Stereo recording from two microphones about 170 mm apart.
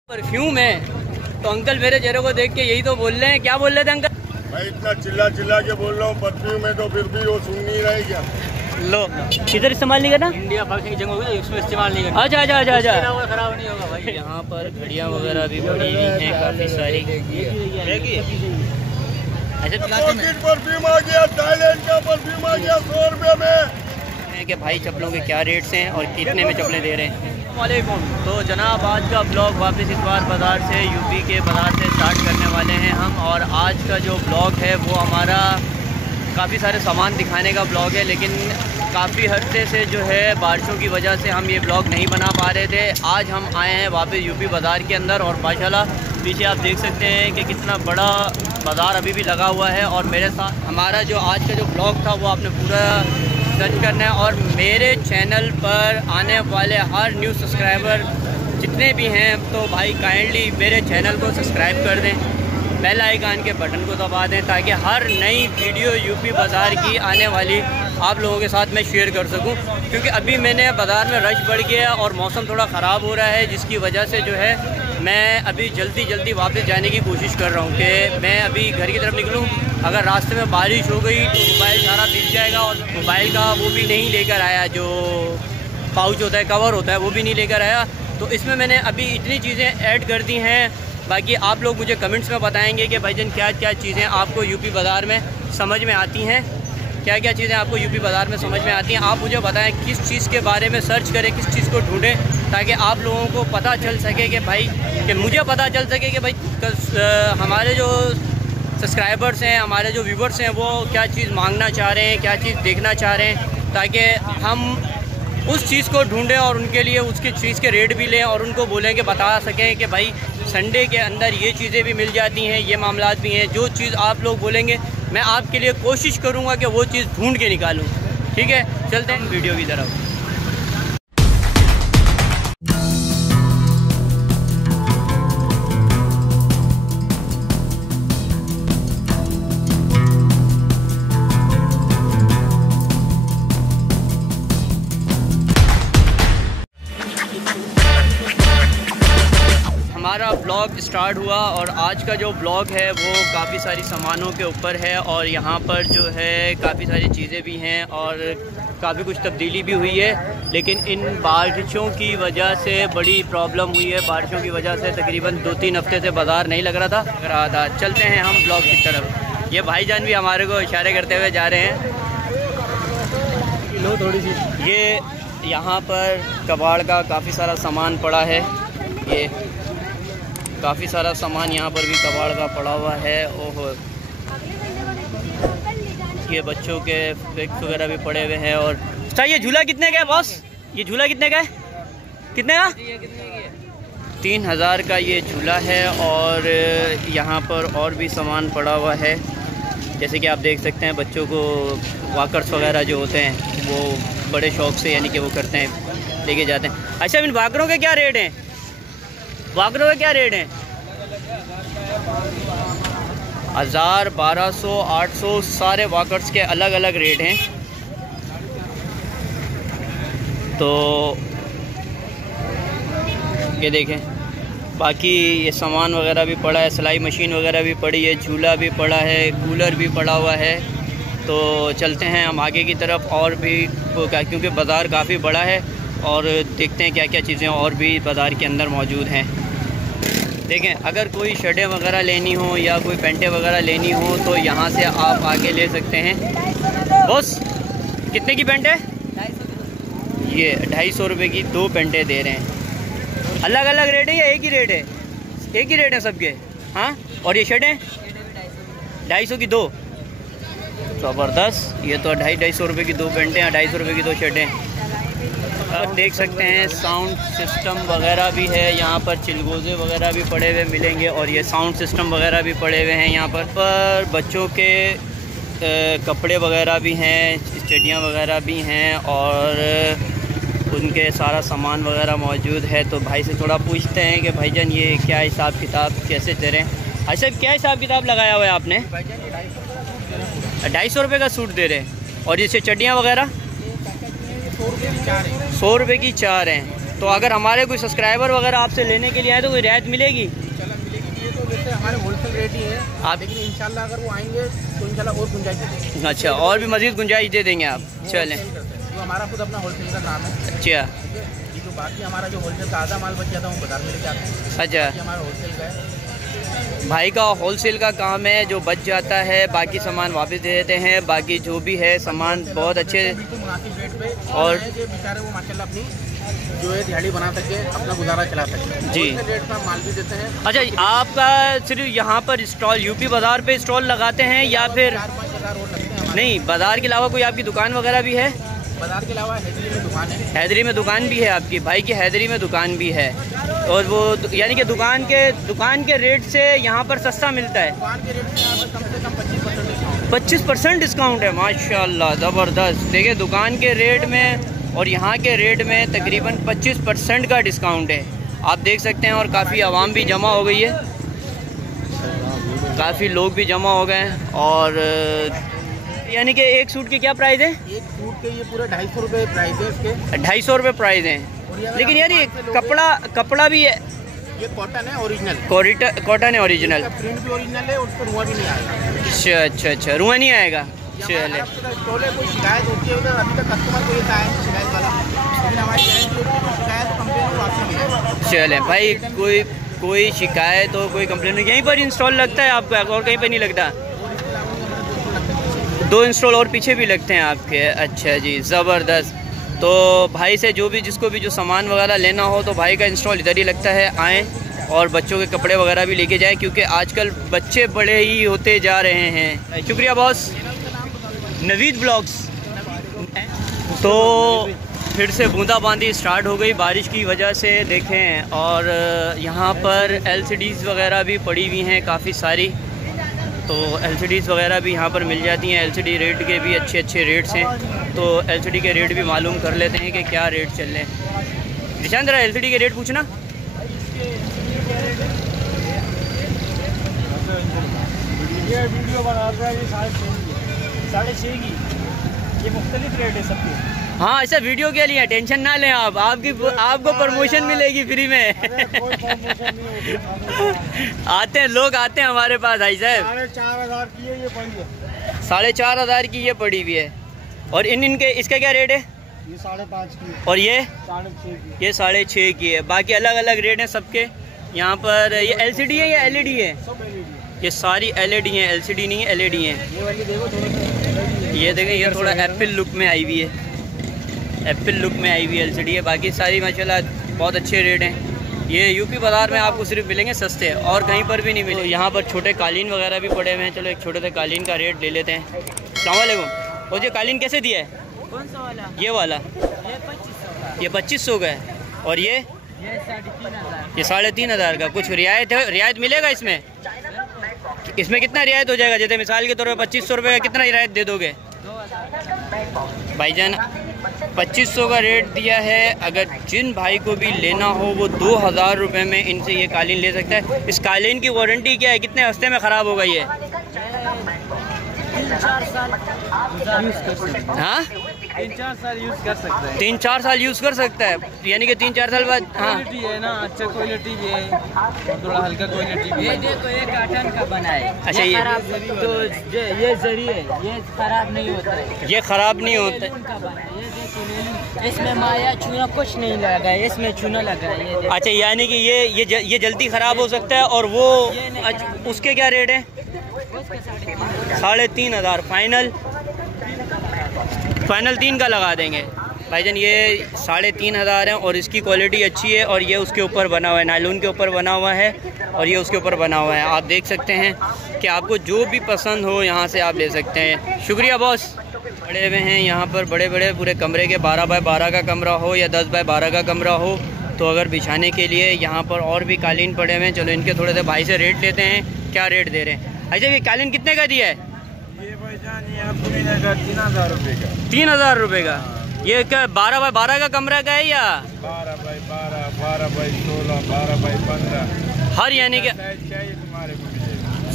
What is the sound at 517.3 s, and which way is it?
Speech, 5° right (ahead or behind).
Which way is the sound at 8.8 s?
15° left (ahead or behind).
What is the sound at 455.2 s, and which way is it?
Speech, centre (ahead or behind).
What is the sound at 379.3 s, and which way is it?
Speech, 5° left (ahead or behind).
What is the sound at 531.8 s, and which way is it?
Speech, 10° left (ahead or behind).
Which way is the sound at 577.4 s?
10° left (ahead or behind).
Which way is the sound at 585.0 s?
Centre (ahead or behind).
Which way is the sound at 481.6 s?
10° left (ahead or behind).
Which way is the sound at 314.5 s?
5° left (ahead or behind).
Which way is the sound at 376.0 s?
5° left (ahead or behind).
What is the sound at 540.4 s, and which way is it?
Speech, 10° left (ahead or behind).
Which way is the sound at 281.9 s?
10° left (ahead or behind).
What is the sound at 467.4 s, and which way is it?
Speech, centre (ahead or behind).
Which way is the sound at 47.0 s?
5° left (ahead or behind).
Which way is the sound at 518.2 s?
5° left (ahead or behind).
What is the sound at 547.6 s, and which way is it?
Speech, centre (ahead or behind).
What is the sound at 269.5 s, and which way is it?
Speech, 25° left (ahead or behind).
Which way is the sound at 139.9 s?
Centre (ahead or behind).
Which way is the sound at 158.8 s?
5° left (ahead or behind).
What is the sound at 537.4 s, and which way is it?
Speech, 5° left (ahead or behind).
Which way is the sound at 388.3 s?
Centre (ahead or behind).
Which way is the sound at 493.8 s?
Centre (ahead or behind).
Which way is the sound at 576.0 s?
15° left (ahead or behind).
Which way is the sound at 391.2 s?
15° left (ahead or behind).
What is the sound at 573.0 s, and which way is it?
Speech, 20° left (ahead or behind).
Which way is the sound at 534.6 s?
30° left (ahead or behind).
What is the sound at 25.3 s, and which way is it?
Speech, 10° left (ahead or behind).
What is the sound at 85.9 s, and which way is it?
Speech, 10° left (ahead or behind).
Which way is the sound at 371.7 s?
20° left (ahead or behind).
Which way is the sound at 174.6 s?
20° left (ahead or behind).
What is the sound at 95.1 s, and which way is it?
Speech, 15° left (ahead or behind).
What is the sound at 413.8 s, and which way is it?
Speech, 5° left (ahead or behind).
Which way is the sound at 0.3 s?
5° right (ahead or behind).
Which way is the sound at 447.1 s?
20° right (ahead or behind).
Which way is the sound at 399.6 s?
Centre (ahead or behind).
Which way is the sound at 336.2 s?
5° left (ahead or behind).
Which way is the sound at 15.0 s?
10° left (ahead or behind).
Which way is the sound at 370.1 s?
10° left (ahead or behind).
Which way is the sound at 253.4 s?
10° left (ahead or behind).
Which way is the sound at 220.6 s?
5° left (ahead or behind).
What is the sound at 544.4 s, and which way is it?
Speech, 15° left (ahead or behind).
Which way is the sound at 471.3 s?
5° left (ahead or behind).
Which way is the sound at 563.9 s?
5° left (ahead or behind).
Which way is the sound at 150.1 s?
5° left (ahead or behind).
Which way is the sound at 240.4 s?
5° left (ahead or behind).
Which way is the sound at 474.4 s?
Centre (ahead or behind).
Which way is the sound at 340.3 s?
10° left (ahead or behind).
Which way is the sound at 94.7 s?
35° left (ahead or behind).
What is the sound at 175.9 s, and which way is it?
Speech, 15° left (ahead or behind).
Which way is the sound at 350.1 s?
20° left (ahead or behind).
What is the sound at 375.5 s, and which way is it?
Speech, 15° left (ahead or behind).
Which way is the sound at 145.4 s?
Centre (ahead or behind).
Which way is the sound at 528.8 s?
15° right (ahead or behind).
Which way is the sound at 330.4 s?
5° left (ahead or behind).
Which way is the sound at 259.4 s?
5° right (ahead or behind).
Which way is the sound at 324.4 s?
5° left (ahead or behind).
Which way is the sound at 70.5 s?
5° left (ahead or behind).